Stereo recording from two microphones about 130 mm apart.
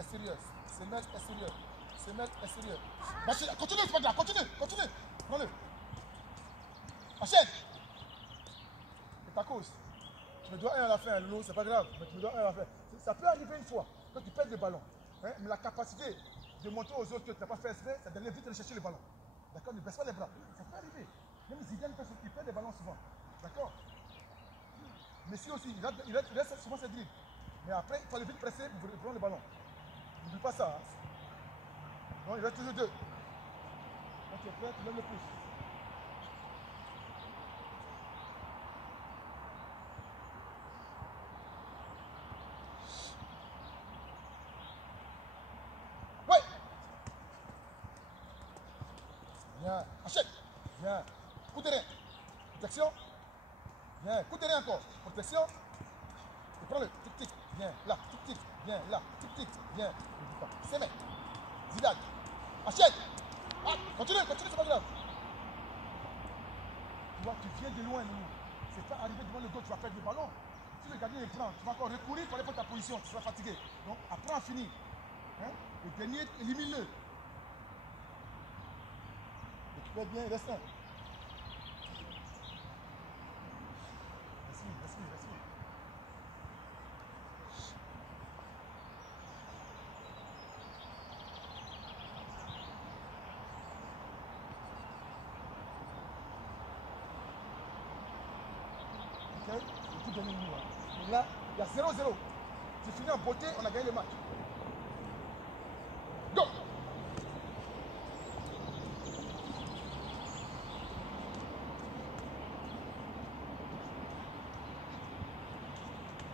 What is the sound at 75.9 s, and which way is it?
Speech, 30° right (ahead or behind).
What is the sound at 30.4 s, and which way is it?
Speech, 25° right (ahead or behind).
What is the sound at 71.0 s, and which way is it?
Speech, 30° right (ahead or behind).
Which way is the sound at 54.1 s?
35° right (ahead or behind).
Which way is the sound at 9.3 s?
40° right (ahead or behind).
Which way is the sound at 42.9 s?
35° right (ahead or behind).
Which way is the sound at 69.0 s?
40° right (ahead or behind).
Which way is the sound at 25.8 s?
25° right (ahead or behind).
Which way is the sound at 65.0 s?
55° right (ahead or behind).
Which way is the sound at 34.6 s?
45° right (ahead or behind).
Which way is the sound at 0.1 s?
40° right (ahead or behind).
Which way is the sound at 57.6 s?
35° right (ahead or behind).